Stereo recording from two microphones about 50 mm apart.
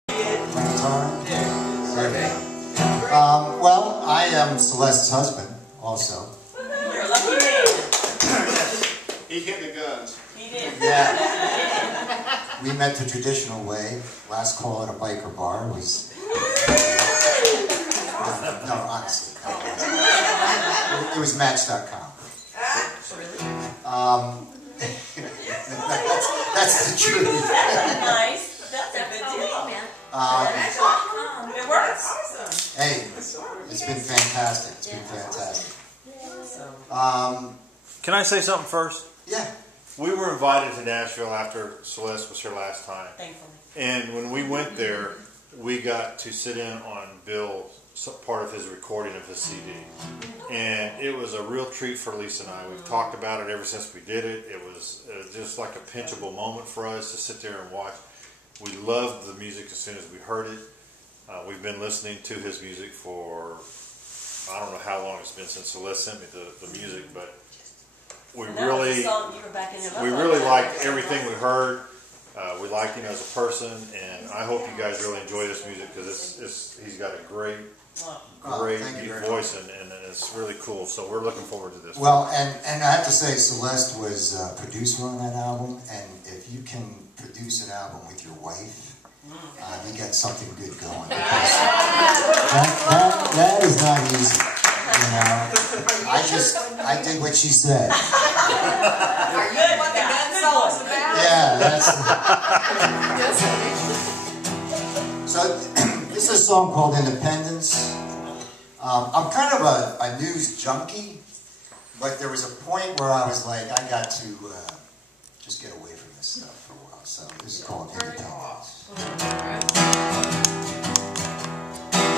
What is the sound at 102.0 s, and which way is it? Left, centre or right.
Chuckle, right.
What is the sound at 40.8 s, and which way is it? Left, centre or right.
Speech, right.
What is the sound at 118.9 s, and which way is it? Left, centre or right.
Speech, centre.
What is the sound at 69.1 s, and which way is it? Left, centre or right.
A man's voice, centre.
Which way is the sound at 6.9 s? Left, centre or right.
Left.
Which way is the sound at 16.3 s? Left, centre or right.
Left.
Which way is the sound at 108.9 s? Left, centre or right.
Centre.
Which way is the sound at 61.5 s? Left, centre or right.
Right.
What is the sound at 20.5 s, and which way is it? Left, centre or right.
Chuckle, left.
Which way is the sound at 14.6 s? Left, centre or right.
Centre.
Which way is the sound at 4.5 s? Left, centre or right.
Centre.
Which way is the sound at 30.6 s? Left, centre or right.
Left.